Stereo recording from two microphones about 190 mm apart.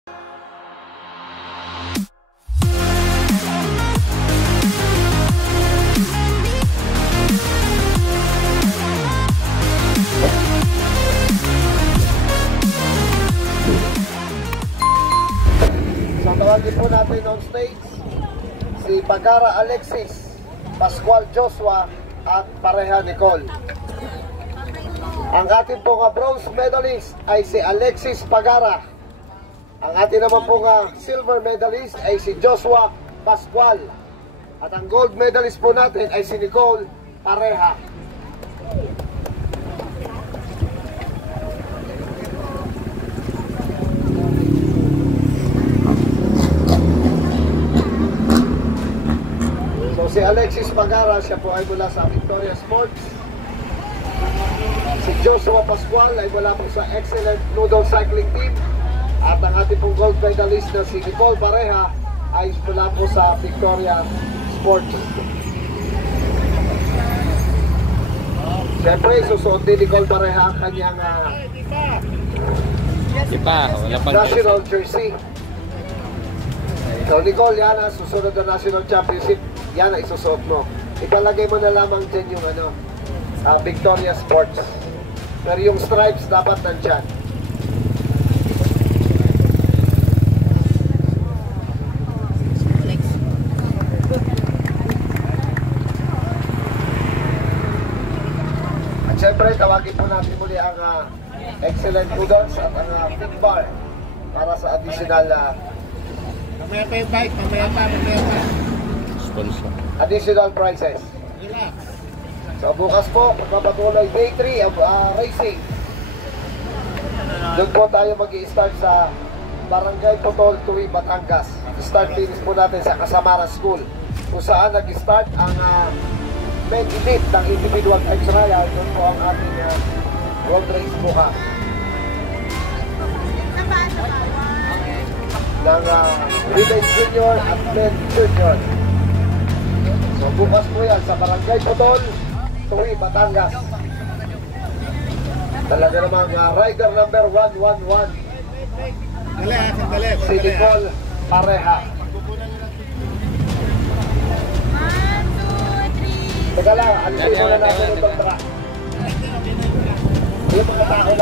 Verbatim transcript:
Tawagin po natin on stage si Pagara Alexis, Pascual Joshua at Pareha Nicole. Ang ating pong bronze medalist ay si Alexis Pagara. Ang ating naman pong silver medalist ay si Joshua Pascual. At ang gold medalist po natin ay si Nicole Pareha. Si Alexis Pagara, siya po ay mula sa Victoria Sports. Si Joshua Pascual ay mula po sa Excellent Noodle Cycling Team. At ang ating pong gold medalist na si Nicole Pareha ay mula po sa Victoria Sports. Siyempre, susuot din Nicole Pareha ang kanyang uh, national jersey. So Nicole, yan ang susunod na national championship. Yan ang isusuot mo. Ipalagay mo na lamang dyan yung ano, uh, Victoria Sports. Pero yung stripes dapat nandyan. At syempre, tawagin po natin muli ang uh, Excellent Noodles at ang uh, Big Bar para sa additional uh, mamaya pa yung bike, mamaya pa, mamaya pa. Additional prices. So bukas po, magpapatuloy day three of uh, racing. Doon po tayo mag-i-start sa Barangay Potol, Tuwi, Batangas. Start finish po natin sa Casamara School, kung saan nag-start ang uh, main elite ng individual time trial. Doon po ang ating uh, road race bukas ng uh, Women's Junior at Men Junior. So bukas po yan sa Barangay Potol, Tuwi, Batangas. Talaga namang uh, rider number one one one si Nicole Pareha. Teka lang, alisin muna natin itong truck. Yung mga tao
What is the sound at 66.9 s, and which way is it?
Vehicle, 60° right (ahead or behind).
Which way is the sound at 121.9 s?
60° right (ahead or behind).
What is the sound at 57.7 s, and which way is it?
Speech, 55° right (ahead or behind).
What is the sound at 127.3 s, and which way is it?
Speech, 50° right (ahead or behind).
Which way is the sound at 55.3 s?
55° right (ahead or behind).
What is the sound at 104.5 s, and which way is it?
A man's voice, 65° right (ahead or behind).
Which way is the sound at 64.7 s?
40° right (ahead or behind).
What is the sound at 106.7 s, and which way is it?
Speech, 60° right (ahead or behind).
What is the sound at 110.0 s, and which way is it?
Speech, 60° right (ahead or behind).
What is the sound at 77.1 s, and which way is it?
Speech, 55° right (ahead or behind).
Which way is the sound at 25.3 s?
55° right (ahead or behind).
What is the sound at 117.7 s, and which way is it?
Speech, 50° right (ahead or behind).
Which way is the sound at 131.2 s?
50° right (ahead or behind).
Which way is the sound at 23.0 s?
65° right (ahead or behind).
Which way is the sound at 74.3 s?
55° right (ahead or behind).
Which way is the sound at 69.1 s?
60° right (ahead or behind).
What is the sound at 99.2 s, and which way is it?
Speech, 55° right (ahead or behind).